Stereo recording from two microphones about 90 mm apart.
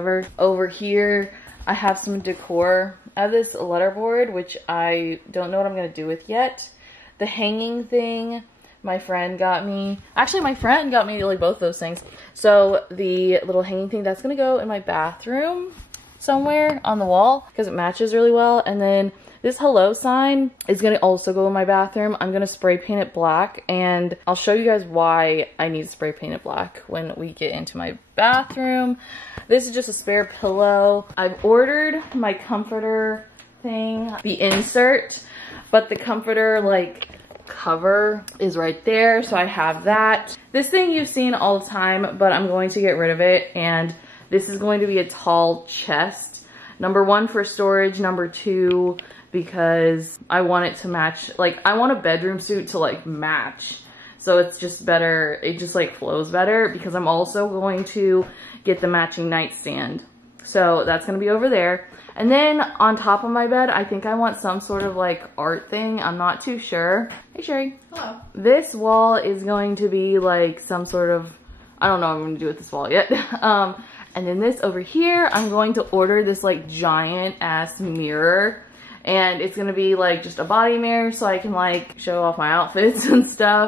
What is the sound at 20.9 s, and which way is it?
Speech, 20° left (ahead or behind).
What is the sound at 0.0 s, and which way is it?
Speech, 20° left (ahead or behind).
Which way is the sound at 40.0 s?
20° left (ahead or behind).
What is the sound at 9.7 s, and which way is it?
Speech, 20° right (ahead or behind).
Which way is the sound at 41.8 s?
25° left (ahead or behind).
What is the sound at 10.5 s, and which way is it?
A woman's voice, 20° left (ahead or behind).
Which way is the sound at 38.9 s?
20° right (ahead or behind).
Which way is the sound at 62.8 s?
20° left (ahead or behind).